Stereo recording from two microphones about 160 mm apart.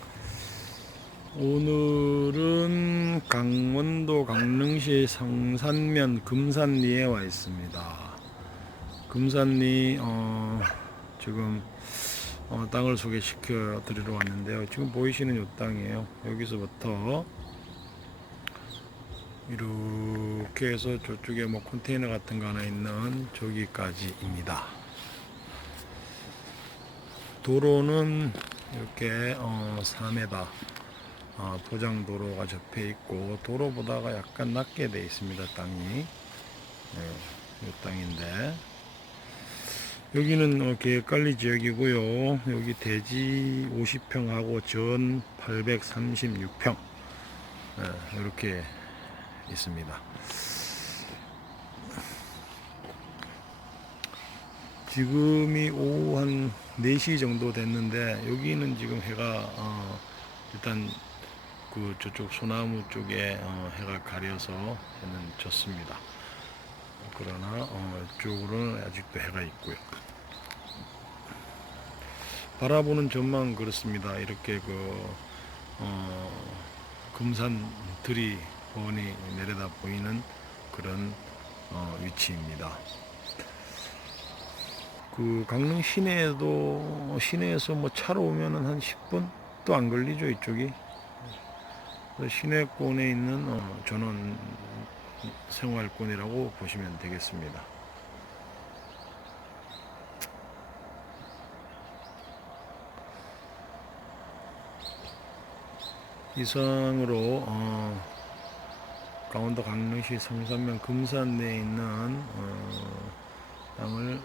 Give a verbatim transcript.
오늘은 강원도 강릉시 성산면 금산리에 와 있습니다. 금산리 어, 지금 어, 땅을 소개시켜 드리러 왔는데요. 지금 보이시는 이 땅이에요. 여기서부터 이렇게 해서 저쪽에 뭐 컨테이너 같은 거 하나 있는 저기까지입니다. 도로는 이렇게 어, 사 미터 어, 포장도로가 접해 있고 도로보다가 약간 낮게 되어 있습니다. 땅이 네, 이 땅인데 여기는 어, 계획관리 지역이고요. 여기 대지 오십 평하고 전 팔백삼십육 평 네, 이렇게 있습니다. 지금이 오후 한 네 시 정도 됐는데 여기는 지금 해가 어, 일단 그 저쪽 소나무 쪽에 어, 해가 가려서 해는 졌습니다. 그러나 어, 이쪽으로는 아직도 해가 있고요. 바라보는 전망 그렇습니다. 이렇게 그 어, 금산들이 뻔히 내려다 보이는 그런 어, 위치입니다. 그 강릉 시내에도 시내에서 뭐 차로 오면은 한 십 분도 안 걸리죠. 이쪽이 시내권에 있는 어, 전원 생활권이라고 보시면 되겠습니다. 이상으로 어, 강원도 강릉시 성산면 금산리에 있는 어, 땅을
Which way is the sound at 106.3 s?
10° left (ahead or behind).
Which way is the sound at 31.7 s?
15° left (ahead or behind).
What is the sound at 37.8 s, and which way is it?
Speech, 5° left (ahead or behind).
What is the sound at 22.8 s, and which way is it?
Speech, 5° left (ahead or behind).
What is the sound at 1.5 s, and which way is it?
Mantra, 25° left (ahead or behind).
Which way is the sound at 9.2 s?
10° left (ahead or behind).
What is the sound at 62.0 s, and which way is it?
Speech, 5° left (ahead or behind).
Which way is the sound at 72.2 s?
10° left (ahead or behind).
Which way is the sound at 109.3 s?
15° left (ahead or behind).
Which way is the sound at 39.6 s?
10° left (ahead or behind).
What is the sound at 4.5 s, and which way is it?
Speech, 10° left (ahead or behind).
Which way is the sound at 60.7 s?
5° left (ahead or behind).